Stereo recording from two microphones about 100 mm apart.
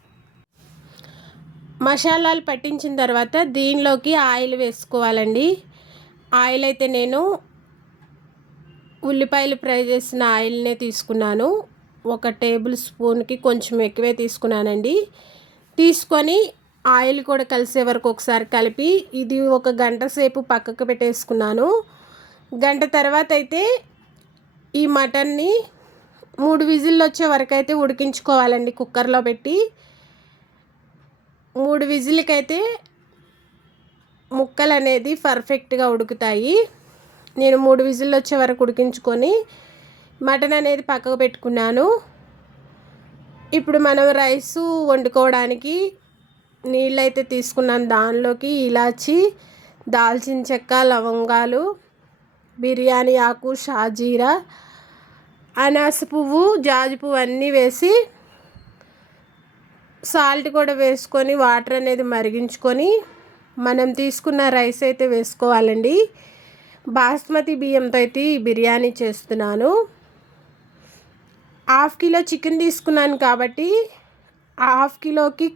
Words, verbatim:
మసాలాలు పట్టించిన తర్వాత దీనిలోకి ఆయిల్ వేసుకోవాలండి. ఆయిల్ అయితే నేను ఉల్లిపాయలు ఫ్రై చేసిన ఆయిల్నే తీసుకున్నాను. ఒక టేబుల్ స్పూన్కి కొంచెం ఎక్కువే తీసుకున్నానండి. తీసుకొని ఆయిల్ కూడా కలిసే వరకు ఒకసారి కలిపి ఇది ఒక గంట సేపు పక్కకు పెట్టేసుకున్నాను. గంట తర్వాత అయితే ఈ మటన్ని మూడు విజిల్లు వచ్చే వరకు అయితే ఉడికించుకోవాలండి. కుక్కర్లో పెట్టి మూడు విజిల్కైతే ముక్కలు అనేది పర్ఫెక్ట్గా ఉడుకుతాయి. నేను మూడు విజిల్లు వచ్చే వరకు ఉడికించుకొని మటన్ అనేది పక్కకు పెట్టుకున్నాను. ఇప్పుడు మనం రైసు వండుకోవడానికి నీళ్ళైతే తీసుకున్నాను. దానిలోకి ఇలాచి, దాల్చిన చెక్క, లవంగాలు, బిర్యానీ ఆకు, షాజీరా, అనాస పువ్వు, జాజి పువ్వు అన్నీ వేసి సాల్ట్ కూడా వేసుకొని వాటర్ అనేది మరిగించుకొని మనం తీసుకున్న రైస్ అయితే వేసుకోవాలండి. బాస్మతి బియ్యంతో అయితే ఈ బిర్యానీ చేస్తున్నాను. హాఫ్ కిలో చికెన్ తీసుకున్నాను కాబట్టి హాఫ్ కిలోకి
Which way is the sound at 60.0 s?
30° right (ahead or behind).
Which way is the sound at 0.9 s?
55° right (ahead or behind).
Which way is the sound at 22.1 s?
45° right (ahead or behind).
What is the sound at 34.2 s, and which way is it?
Speech, 30° right (ahead or behind).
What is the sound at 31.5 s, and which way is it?
A woman's voice, 35° right (ahead or behind).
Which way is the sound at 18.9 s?
45° right (ahead or behind).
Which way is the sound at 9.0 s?
55° right (ahead or behind).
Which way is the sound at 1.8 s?
50° right (ahead or behind).